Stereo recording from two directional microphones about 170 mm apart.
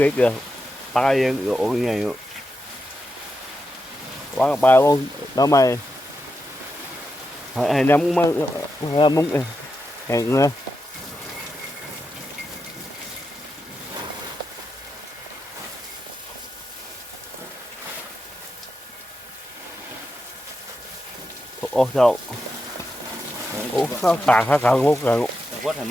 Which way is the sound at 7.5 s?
Centre (ahead or behind).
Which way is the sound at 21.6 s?
5° left (ahead or behind).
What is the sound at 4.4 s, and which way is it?
Speech, 10° left (ahead or behind).